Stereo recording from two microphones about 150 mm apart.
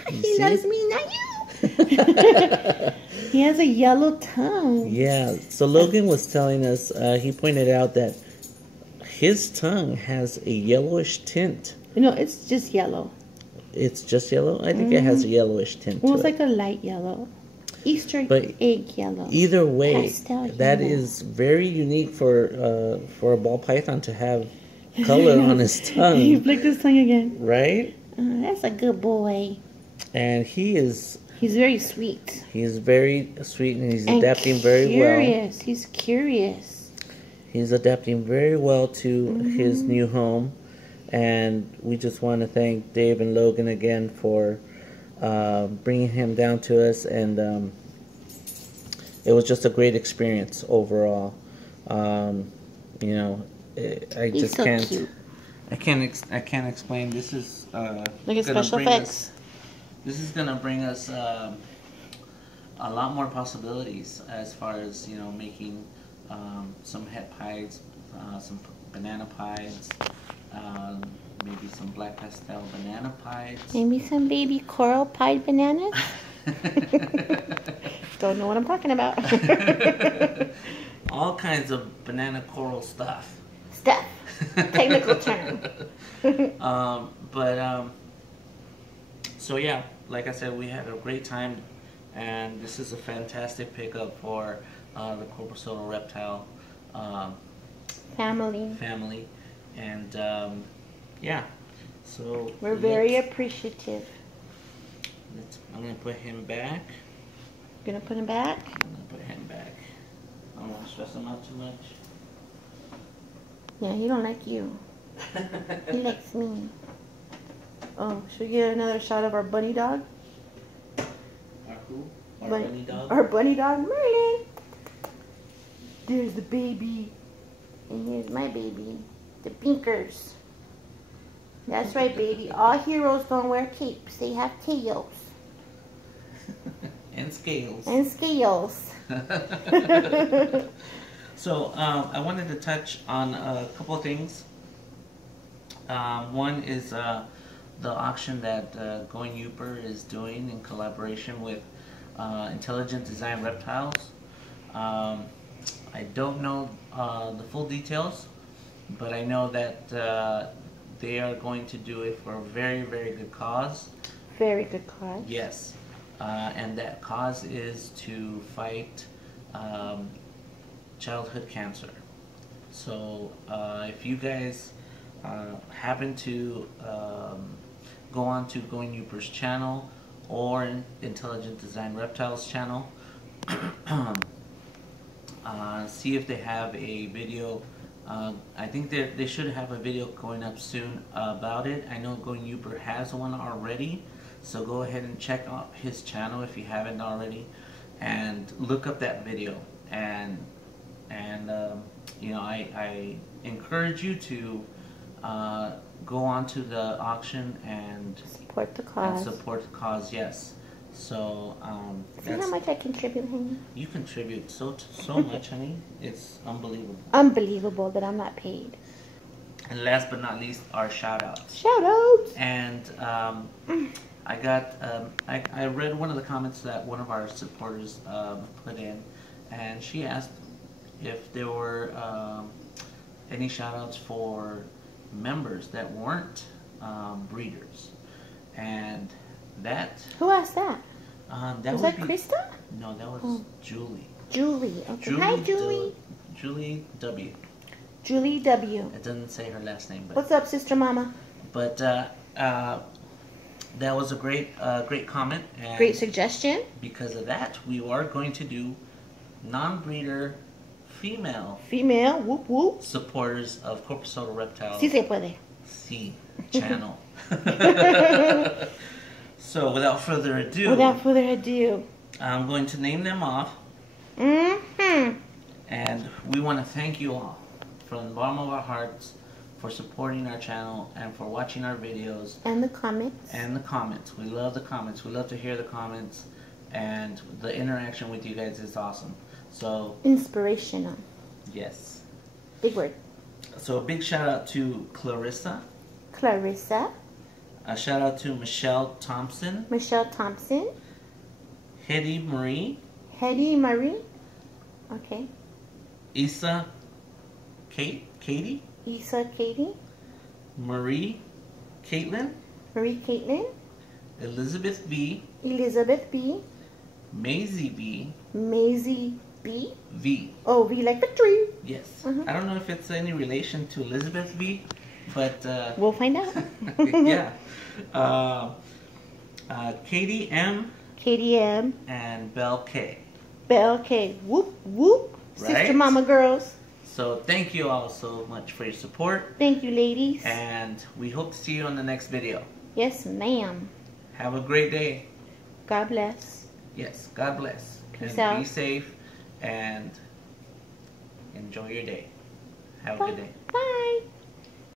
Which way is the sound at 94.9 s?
5° left (ahead or behind).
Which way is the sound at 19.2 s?
20° right (ahead or behind).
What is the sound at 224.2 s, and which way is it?
Speech, 10° left (ahead or behind).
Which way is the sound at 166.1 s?
5° left (ahead or behind).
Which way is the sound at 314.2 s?
5° left (ahead or behind).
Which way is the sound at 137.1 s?
30° right (ahead or behind).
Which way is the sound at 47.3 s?
15° right (ahead or behind).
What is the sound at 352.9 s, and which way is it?
Speech, 10° left (ahead or behind).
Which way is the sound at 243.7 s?
5° right (ahead or behind).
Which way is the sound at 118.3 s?
20° right (ahead or behind).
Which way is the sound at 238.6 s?
5° left (ahead or behind).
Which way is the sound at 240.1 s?
20° right (ahead or behind).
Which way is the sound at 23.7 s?
20° right (ahead or behind).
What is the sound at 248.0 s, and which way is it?
A woman's voice, 15° right (ahead or behind).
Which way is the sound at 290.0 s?
20° right (ahead or behind).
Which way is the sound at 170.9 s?
5° left (ahead or behind).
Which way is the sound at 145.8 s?
Centre (ahead or behind).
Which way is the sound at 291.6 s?
5° left (ahead or behind).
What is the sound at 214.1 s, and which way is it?
Speech, centre (ahead or behind).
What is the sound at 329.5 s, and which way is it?
Speech, 5° left (ahead or behind).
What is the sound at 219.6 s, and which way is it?
Speech, 5° left (ahead or behind).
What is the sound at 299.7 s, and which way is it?
Speech, 20° right (ahead or behind).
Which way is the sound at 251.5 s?
5° left (ahead or behind).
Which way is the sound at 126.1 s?
20° right (ahead or behind).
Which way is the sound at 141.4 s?
Centre (ahead or behind).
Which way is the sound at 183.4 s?
5° left (ahead or behind).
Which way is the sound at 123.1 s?
20° right (ahead or behind).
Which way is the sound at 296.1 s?
20° right (ahead or behind).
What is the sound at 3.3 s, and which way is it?
Speech, 10° right (ahead or behind).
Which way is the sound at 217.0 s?
15° right (ahead or behind).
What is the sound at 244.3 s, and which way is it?
A woman's voice, 20° right (ahead or behind).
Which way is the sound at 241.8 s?
20° right (ahead or behind).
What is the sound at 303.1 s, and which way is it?
A woman's voice, 20° right (ahead or behind).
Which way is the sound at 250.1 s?
20° right (ahead or behind).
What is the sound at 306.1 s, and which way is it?
Speech, centre (ahead or behind).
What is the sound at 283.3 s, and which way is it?
Speech, 5° left (ahead or behind).